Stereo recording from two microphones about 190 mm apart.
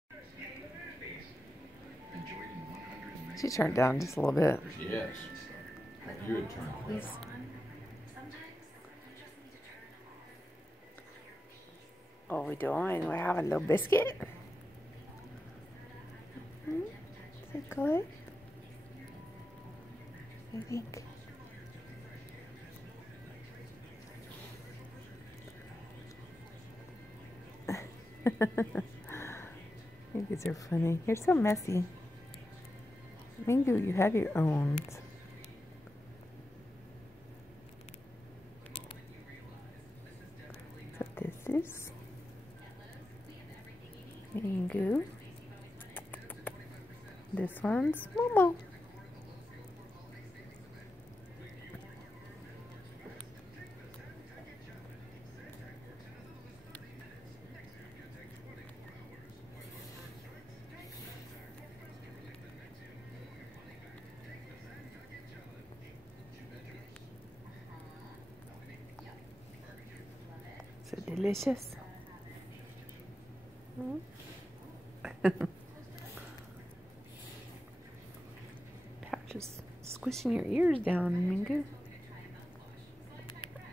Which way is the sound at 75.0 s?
5° right (ahead or behind).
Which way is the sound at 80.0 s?
Centre (ahead or behind).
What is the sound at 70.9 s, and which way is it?
Speech, centre (ahead or behind).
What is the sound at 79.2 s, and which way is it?
Whispering, 15° right (ahead or behind).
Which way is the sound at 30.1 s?
10° left (ahead or behind).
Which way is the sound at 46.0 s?
10° left (ahead or behind).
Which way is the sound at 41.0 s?
10° left (ahead or behind).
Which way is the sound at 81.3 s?
5° left (ahead or behind).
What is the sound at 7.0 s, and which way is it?
A woman's voice, 10° left (ahead or behind).